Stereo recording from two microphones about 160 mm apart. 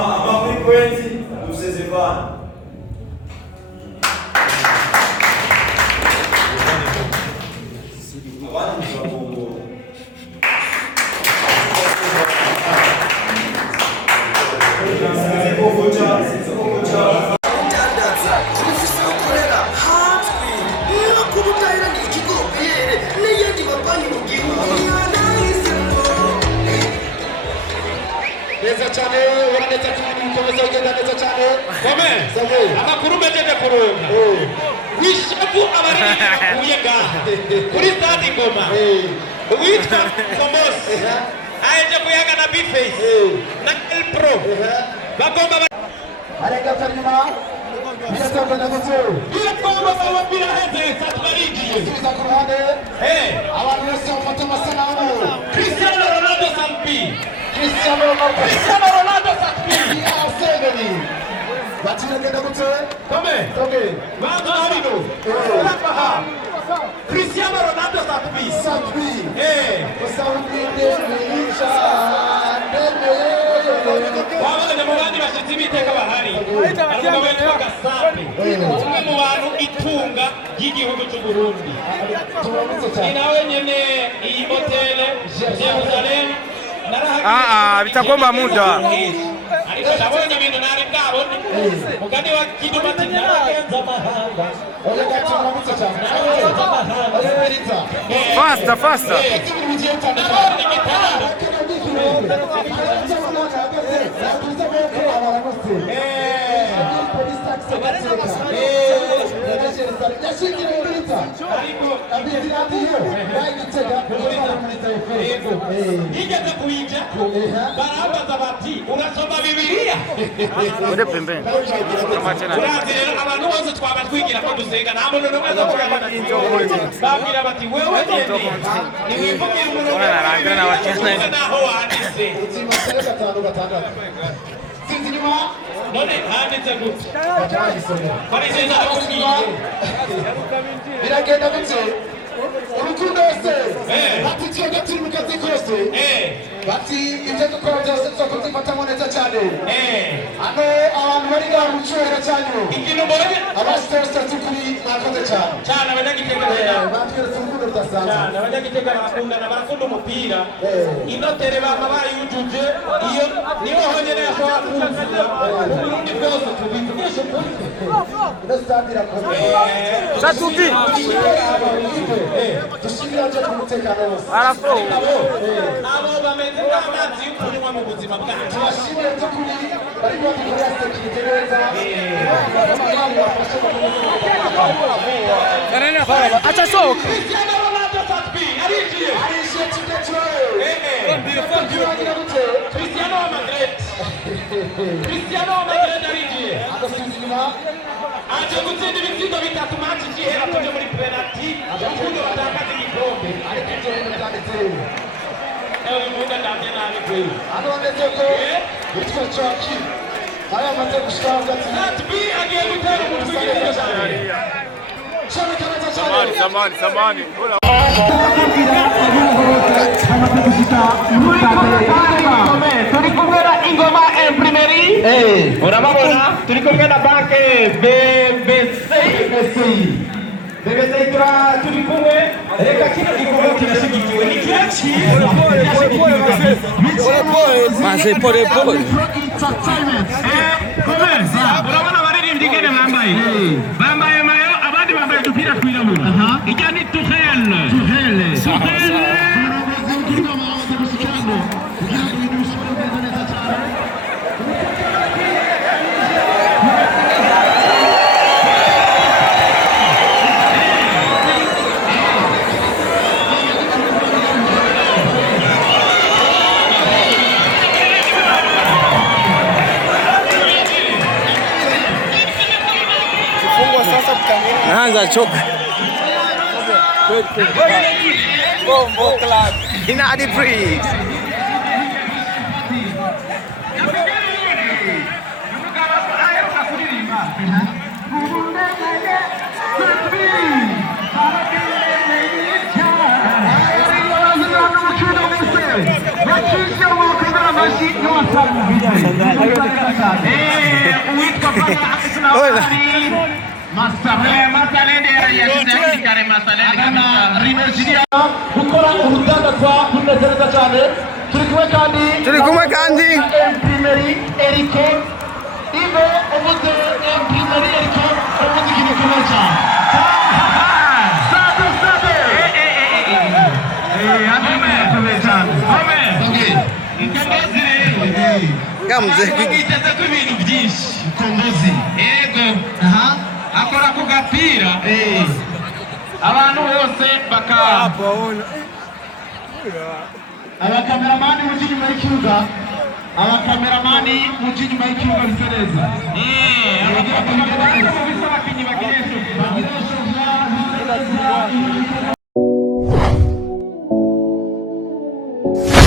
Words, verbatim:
Amafrequenzi dusezervano. Avanti diciamo neza cyane uraneza cyane ukomeza ugenda neza cyane kome amakuru mejeje kuronka wishavu abarinzi bakuye ngaha kuri stade Ngoma witwa Thomas aje kuyaga na Bface na El Pro bagomba areka cyanyuma neza cyane neza bagomba babira heze satwarigiye tuza ku ruhande eh abantu bose bafata amasanamu Cristiano Ronaldo Sampi Cristiano Ronaldo Cristiano Ronaldo Sampi asegeni batira genda gutse kome toge banga harido lapaha Cristiano Ronaldo Sampi Sampi eh Sampi demisha deme wabanga ne mubandi bashitsi biteka bahari ariko wetwa Gasambi umwe mu bantu itunga y'igihugu cy'u Burundi ni nawe nyene iyi hotel Jerusalem ah ah bitagomba muda ariko ndabonye ibintu nari bwabone mugani wa kidumati naragenza mahanga ole gatuma mutsa cyane naragenza mahanga faster faster igeze kuija barabaza bati urasoma Bibiliya ure pembe urazira abantu bose twaba twigira ko dusenga nta muntu n'umwe azavuga babwira bati wewe ni wivugira umuntu arangana n'abakene naho wanditse uzima sereka gatanu gatandatu sinzinyuma none handitse gute barije nakubwiye biragenda gute urukundo se bati cyo gatiri mukazi kose bati ibyo dukora byose twakoze fatamo neza cyane ano abantu bari garucera cyane ikintu mbonye abasters tukuri nakoze cyane cyane abanyagitega batweretse urukundo rudasanzwe cyane abanyagitega bakundana barakunda umupira inotere bama bayujuje iyo niho honyene yashobora kuzuza uburundi bwose tubivugisha ukuri ndasabira ko satuti dushimira cyo kumutekano wose arafo abo bameze nk'amazi y'ukuri mu buzima Acha soka. Cristiano Ronaldo tatbi. Arijiye. Arijiye tutechoe. Eh. Ndio ndio. Cristiano Madrid. Cristiano Madrid arijiye. Adasuzima. Acha kutsinda ibitsindo bitatu match kihera tuje muri penalty. Abakundo batakaza igikombe. Ariko cyo ndanditse. Ewe muda ndamye nabi kweli. Anondetse ko bityo cyaki. Aya mate gushaka tatbi agiye gutera umutwigire cyane. Samani, samani, samani. Turi kumwe na Ingoma Imprimerie. Eh, urababona? Turi kumwe na banke B B C. B B C. B B C turi kumwe. Reka kino gikorwa kirashigikiwe ni kirachi. Maze pole pole. Eh, comment? Urabona baririmbye ngene bambaye. Bambaye mayo abandi bambaye dupira twirabura. Aha. Ijani Tuchel. Tuchel. Tuchel. Naanza choka. Bombo club. Inadi breeze. Masalende masalende yashyize kare masalende kana Riversidia gukora uruganda kwa kunezereza cyane turi kumwe kandi turi kumwe kandi Imprimerie Eriko ibe obuze Imprimerie Eriko obuze kino kimecha sabe sabe eh eh eh eh ateme kimecha amen okay ingazi eh kamze kitete kubintu byinshi kondozi ego aha akora ku gapira eh abantu bose baka aba kameramani mu nyuma y'ikibuga aba kameramani mu nyuma y'ikibuga bisereza eh aba kameramani mu bisaba kinyi bagiresho bagiresho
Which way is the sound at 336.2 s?
50° right (ahead or behind).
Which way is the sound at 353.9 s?
15° left (ahead or behind).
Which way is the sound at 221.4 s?
10° left (ahead or behind).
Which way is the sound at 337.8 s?
5° left (ahead or behind).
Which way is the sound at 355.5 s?
Centre (ahead or behind).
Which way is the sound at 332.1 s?
90° right.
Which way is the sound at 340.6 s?
45° left (ahead or behind).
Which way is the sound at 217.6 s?
60° right (ahead or behind).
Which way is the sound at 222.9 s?
20° left (ahead or behind).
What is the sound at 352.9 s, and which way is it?
Music, centre (ahead or behind).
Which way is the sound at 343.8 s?
40° left (ahead or behind).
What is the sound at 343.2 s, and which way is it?
A man's voice, 55° left (ahead or behind).